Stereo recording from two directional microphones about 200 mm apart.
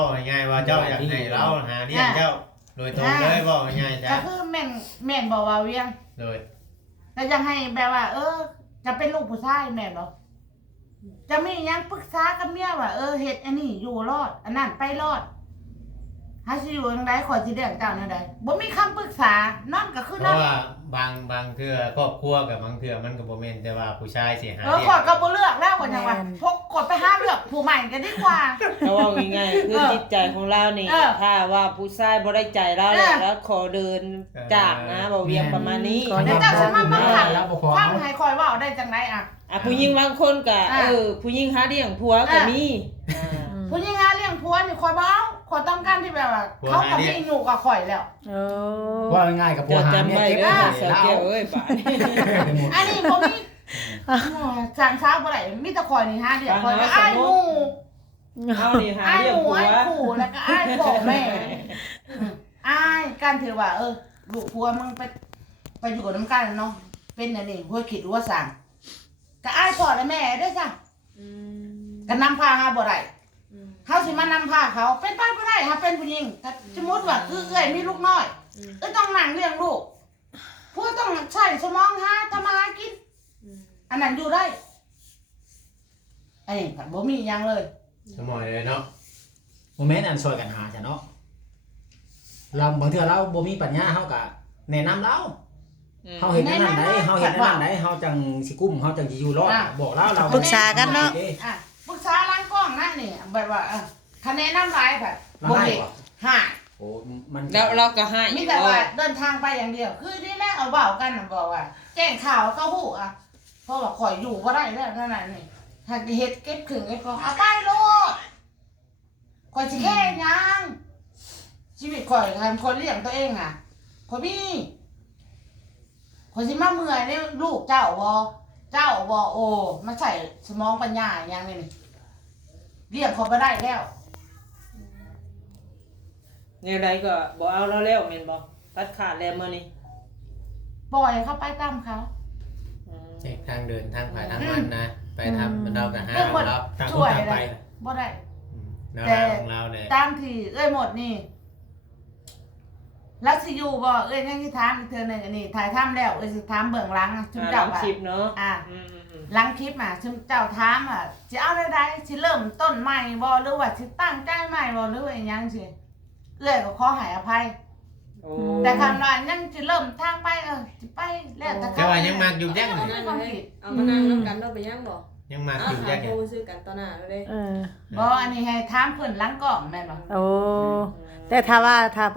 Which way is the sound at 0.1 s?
50° left (ahead or behind).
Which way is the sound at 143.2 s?
50° left (ahead or behind).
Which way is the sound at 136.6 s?
55° right (ahead or behind).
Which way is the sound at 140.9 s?
Centre (ahead or behind).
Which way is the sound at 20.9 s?
50° left (ahead or behind).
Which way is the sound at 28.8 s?
40° right (ahead or behind).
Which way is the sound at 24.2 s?
50° left (ahead or behind).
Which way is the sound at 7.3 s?
5° right (ahead or behind).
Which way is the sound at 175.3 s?
50° left (ahead or behind).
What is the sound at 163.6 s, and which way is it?
A woman's voice, 5° right (ahead or behind).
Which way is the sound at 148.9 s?
50° left (ahead or behind).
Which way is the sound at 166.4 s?
Centre (ahead or behind).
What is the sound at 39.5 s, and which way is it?
Speech, 40° right (ahead or behind).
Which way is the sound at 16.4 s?
5° right (ahead or behind).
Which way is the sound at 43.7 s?
Centre (ahead or behind).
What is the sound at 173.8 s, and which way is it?
A woman's voice, 55° right (ahead or behind).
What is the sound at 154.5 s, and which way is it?
A woman's voice, centre (ahead or behind).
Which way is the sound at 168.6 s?
Centre (ahead or behind).